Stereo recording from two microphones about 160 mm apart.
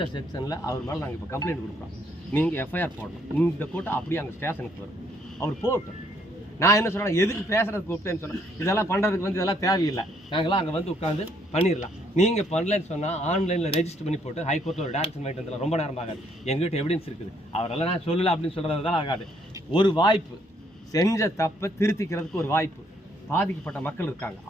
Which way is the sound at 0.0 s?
25° left (ahead or behind).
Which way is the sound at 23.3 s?
10° left (ahead or behind).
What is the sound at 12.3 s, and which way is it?
A man's voice, 45° left (ahead or behind).